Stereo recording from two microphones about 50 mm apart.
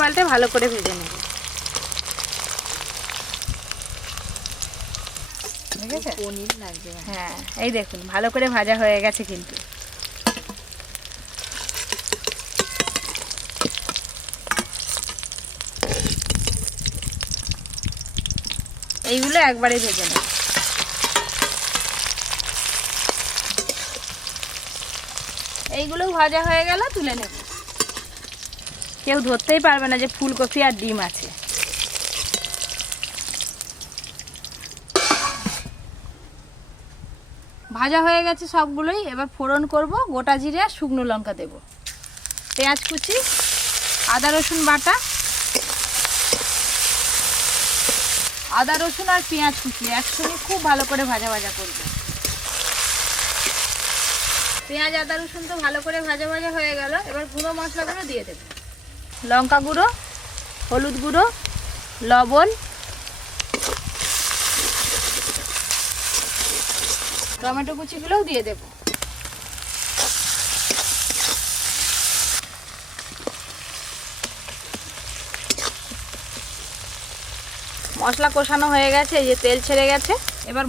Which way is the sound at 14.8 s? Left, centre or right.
Right.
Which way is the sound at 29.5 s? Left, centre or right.
Left.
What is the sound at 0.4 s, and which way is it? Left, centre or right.
Speech, centre.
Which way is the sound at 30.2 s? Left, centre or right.
Left.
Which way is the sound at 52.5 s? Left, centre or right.
Centre.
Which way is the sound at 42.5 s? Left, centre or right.
Centre.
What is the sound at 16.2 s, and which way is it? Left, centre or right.
Water, right.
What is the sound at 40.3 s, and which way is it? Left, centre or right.
Speech, centre.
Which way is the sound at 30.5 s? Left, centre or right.
Left.